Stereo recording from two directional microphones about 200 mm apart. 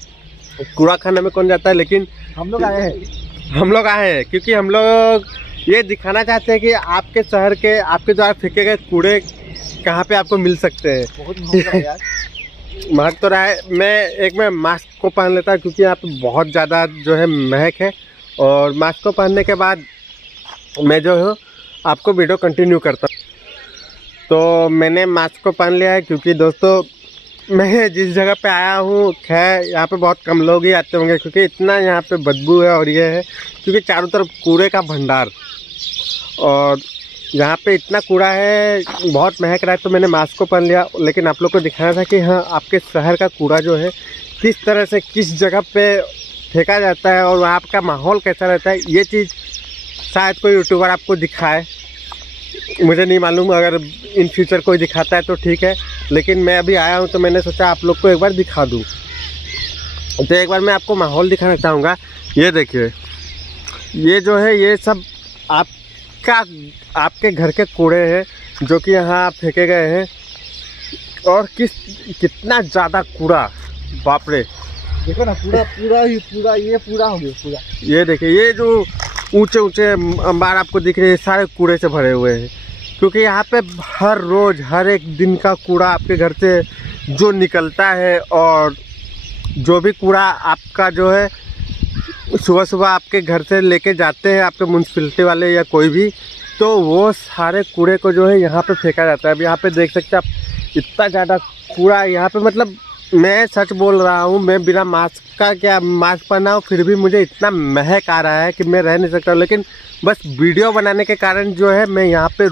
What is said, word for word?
कूड़ा खाने में कौन जाता है, लेकिन हम लोग आए हैं हम लोग आए हैं क्योंकि हम लोग ये दिखाना चाहते हैं कि आपके शहर के आपके द्वारा फेंके गए कूड़े कहाँ पे आपको मिल सकते हैं। बहुत महक तो रहा है। मैं एक मैं मास्क को पहन लेता क्योंकि यहाँ पे बहुत ज़्यादा जो है महक है, और मास्क को पहनने के बाद मैं जो है आपको वीडियो कंटिन्यू करता हूँ। तो मैंने मास्क को पहन लिया है क्योंकि दोस्तों मैं जिस जगह पे आया हूँ, खैर यहाँ पे बहुत कम लोग ही आते होंगे क्योंकि इतना यहाँ पे बदबू है। और ये है क्योंकि चारों तरफ कूड़े का भंडार, और यहाँ पे इतना कूड़ा है, बहुत महक रहा है। तो मैंने मास्क को पहन लिया, लेकिन आप लोग को दिखाना था कि हाँ आपके शहर का कूड़ा जो है किस तरह से किस जगह पे फेंका जाता है और वहाँ का माहौल कैसा रहता है। ये चीज़ शायद कोई यूट्यूबर आपको दिखाए, मुझे नहीं मालूम। अगर इन फ्यूचर कोई दिखाता है तो ठीक है, लेकिन मैं अभी आया हूँ तो मैंने सोचा आप लोग को एक बार दिखा दूँ। तो एक बार मैं आपको माहौल दिखाना चाहूँगा। ये देखिए, ये जो है ये सब आपका आपके घर के कूड़े हैं जो कि यहाँ फेंके गए हैं। और किस कितना ज़्यादा कूड़ा, बाप रे, देखो ना, पूरा पूरा ही पूरा ये पूरा हो गया पूरा। ये देखिए, ये जो ऊंचे ऊंचे अंबार आपको दिख रहे हैं सारे कूड़े से भरे हुए हैं, क्योंकि यहाँ पे हर रोज़ हर एक दिन का कूड़ा आपके घर से जो निकलता है, और जो भी कूड़ा आपका जो है सुबह सुबह आपके घर से लेके जाते हैं आपके म्यूनसिपैलिटी वाले या कोई भी, तो वो सारे कूड़े को जो है यहाँ पे फेंका जाता है। अब यहाँ पे देख सकते हैं आप, इतना ज़्यादा कूड़ा यहाँ पे, मतलब मैं सच बोल रहा हूँ, मैं बिना मास्क का क्या मास्क पहना हूँ फिर भी मुझे इतना महक आ रहा है कि मैं रह नहीं सकता। लेकिन बस वीडियो बनाने के कारण जो है मैं यहाँ पे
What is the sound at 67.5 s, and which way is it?
Speech, 10° left (ahead or behind).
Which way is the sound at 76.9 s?
30° left (ahead or behind).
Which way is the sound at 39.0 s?
20° left (ahead or behind).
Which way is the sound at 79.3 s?
10° left (ahead or behind).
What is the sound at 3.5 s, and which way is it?
Speech, centre (ahead or behind).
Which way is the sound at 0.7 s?
15° left (ahead or behind).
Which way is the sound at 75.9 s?
50° left (ahead or behind).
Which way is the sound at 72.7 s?
10° left (ahead or behind).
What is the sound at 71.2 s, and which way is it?
Speech, 10° left (ahead or behind).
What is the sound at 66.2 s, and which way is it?
Speech, 15° left (ahead or behind).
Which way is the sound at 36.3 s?
15° left (ahead or behind).